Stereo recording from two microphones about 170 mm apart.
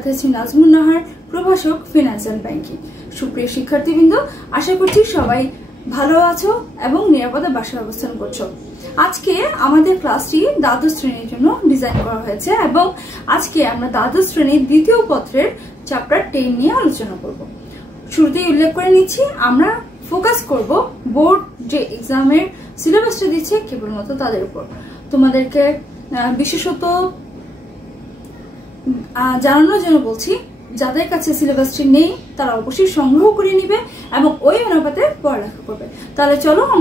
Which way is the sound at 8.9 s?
20° left (ahead or behind).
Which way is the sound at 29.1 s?
15° left (ahead or behind).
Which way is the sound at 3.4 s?
15° left (ahead or behind).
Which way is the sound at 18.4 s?
15° left (ahead or behind).